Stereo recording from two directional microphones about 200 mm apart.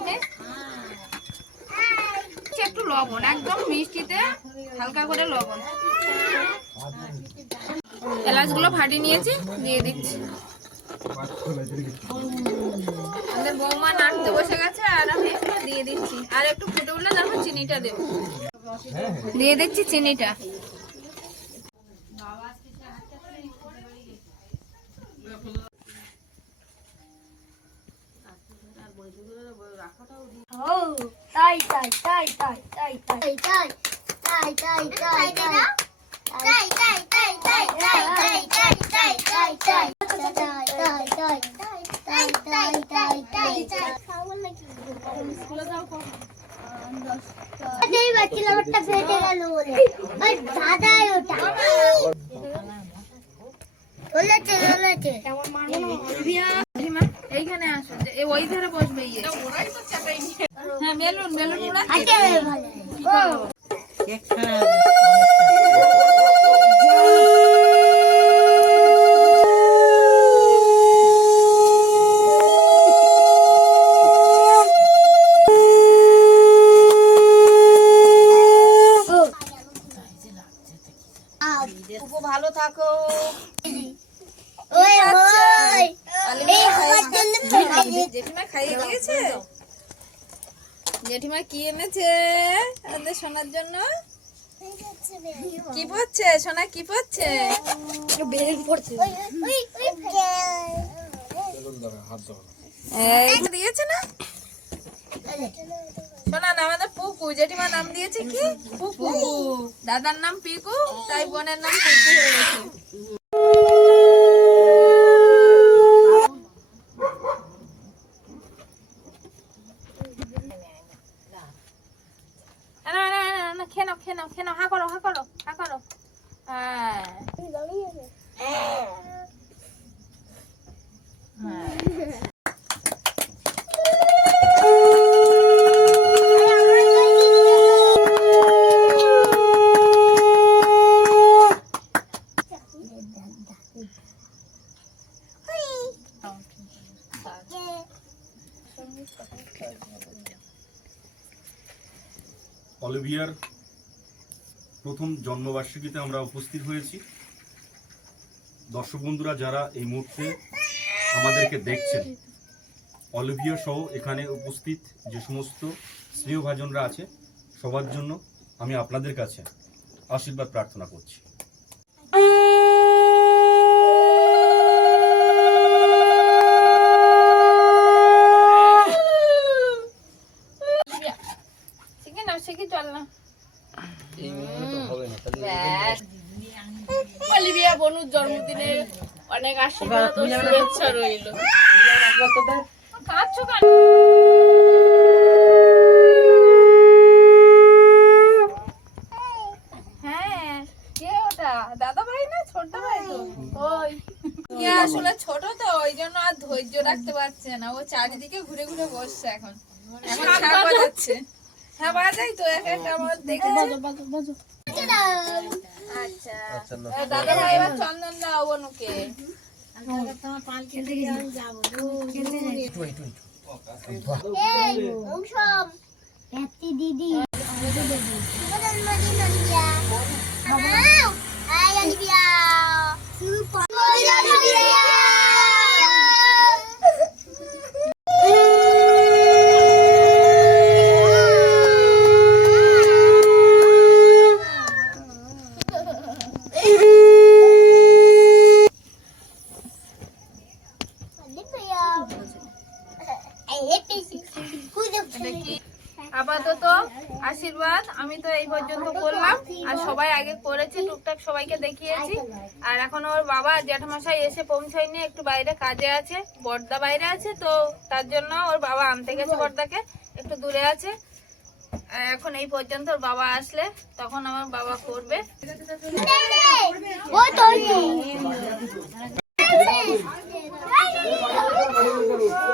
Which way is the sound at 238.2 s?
60° right (ahead or behind).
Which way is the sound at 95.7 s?
Centre (ahead or behind).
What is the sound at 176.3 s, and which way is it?
Shofar, 5° left (ahead or behind).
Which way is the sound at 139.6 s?
15° left (ahead or behind).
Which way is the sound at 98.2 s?
40° right (ahead or behind).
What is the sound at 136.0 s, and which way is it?
Howl, 10° left (ahead or behind).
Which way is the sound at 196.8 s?
55° right (ahead or behind).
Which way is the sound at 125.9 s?
25° right (ahead or behind).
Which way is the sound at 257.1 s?
5° right (ahead or behind).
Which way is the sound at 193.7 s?
90° right.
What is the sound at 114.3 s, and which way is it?
Howl, 20° left (ahead or behind).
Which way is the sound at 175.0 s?
90° left.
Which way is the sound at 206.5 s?
25° left (ahead or behind).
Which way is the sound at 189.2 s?
35° right (ahead or behind).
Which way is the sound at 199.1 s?
15° right (ahead or behind).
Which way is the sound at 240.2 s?
60° right (ahead or behind).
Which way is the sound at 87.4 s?
25° right (ahead or behind).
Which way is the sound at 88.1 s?
40° left (ahead or behind).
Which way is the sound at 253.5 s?
30° right (ahead or behind).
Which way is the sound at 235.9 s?
20° right (ahead or behind).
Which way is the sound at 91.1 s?
50° left (ahead or behind).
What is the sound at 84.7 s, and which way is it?
Baby cry, 60° right (ahead or behind).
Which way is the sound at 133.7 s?
25° right (ahead or behind).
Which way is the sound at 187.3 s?
40° right (ahead or behind).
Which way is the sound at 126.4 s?
5° right (ahead or behind).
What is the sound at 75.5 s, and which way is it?
Shofar, 35° left (ahead or behind).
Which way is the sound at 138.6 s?
10° left (ahead or behind).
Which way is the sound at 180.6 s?
Centre (ahead or behind).